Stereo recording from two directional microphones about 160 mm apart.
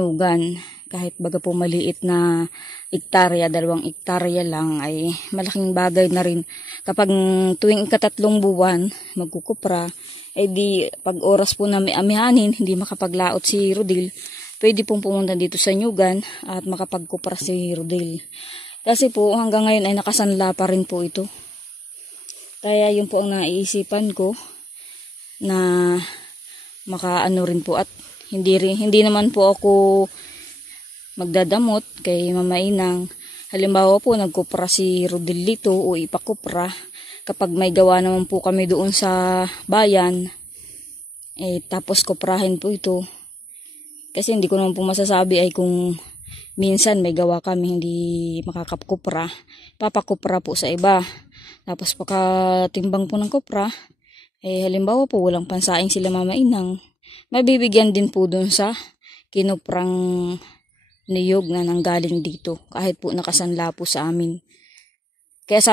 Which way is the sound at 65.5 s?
30° left (ahead or behind).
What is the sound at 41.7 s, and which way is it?
Speech, 35° left (ahead or behind).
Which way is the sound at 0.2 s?
30° left (ahead or behind).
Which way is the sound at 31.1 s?
25° left (ahead or behind).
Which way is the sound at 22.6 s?
40° left (ahead or behind).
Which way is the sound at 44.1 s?
40° left (ahead or behind).